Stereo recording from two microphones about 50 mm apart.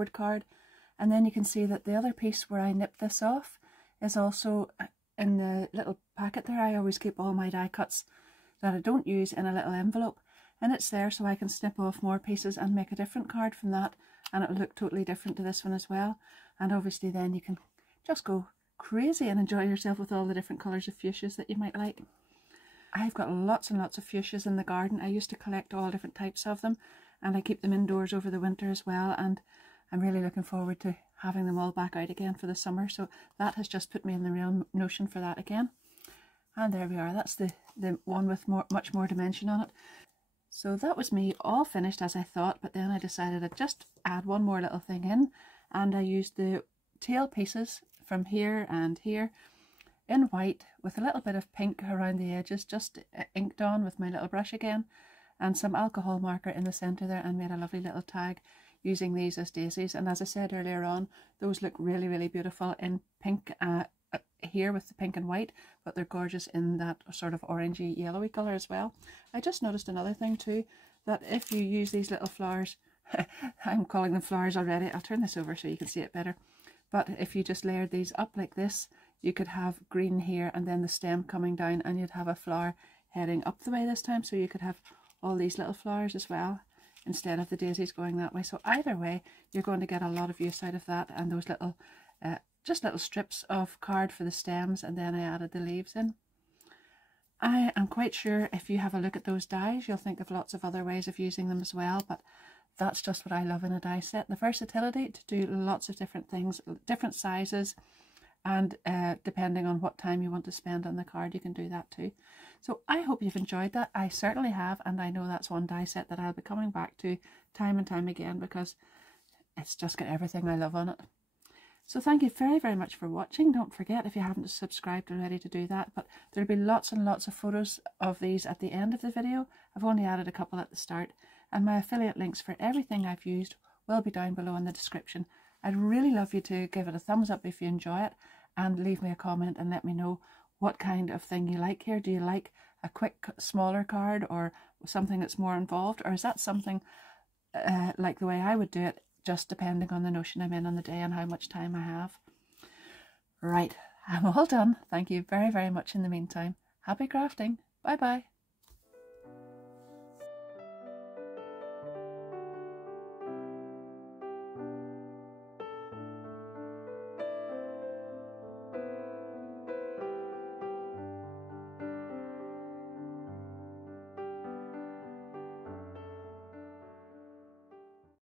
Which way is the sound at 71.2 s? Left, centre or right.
Right.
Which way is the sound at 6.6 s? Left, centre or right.
Right.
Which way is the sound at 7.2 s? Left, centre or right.
Right.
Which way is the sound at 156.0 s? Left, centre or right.
Right.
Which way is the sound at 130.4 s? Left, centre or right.
Right.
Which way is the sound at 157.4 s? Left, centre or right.
Right.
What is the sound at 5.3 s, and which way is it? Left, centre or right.
Speech, right.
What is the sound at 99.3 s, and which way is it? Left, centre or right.
Speech, right.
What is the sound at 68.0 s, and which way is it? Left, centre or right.
Speech, right.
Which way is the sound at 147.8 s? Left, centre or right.
Right.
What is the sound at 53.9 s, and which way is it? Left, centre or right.
Speech, centre.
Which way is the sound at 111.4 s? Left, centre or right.
Right.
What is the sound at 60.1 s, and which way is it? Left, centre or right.
Speech, right.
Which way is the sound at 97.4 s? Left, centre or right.
Right.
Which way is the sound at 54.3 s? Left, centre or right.
Right.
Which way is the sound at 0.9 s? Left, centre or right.
Right.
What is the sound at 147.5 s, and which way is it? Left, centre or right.
Speech, right.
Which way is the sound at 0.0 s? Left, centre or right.
Right.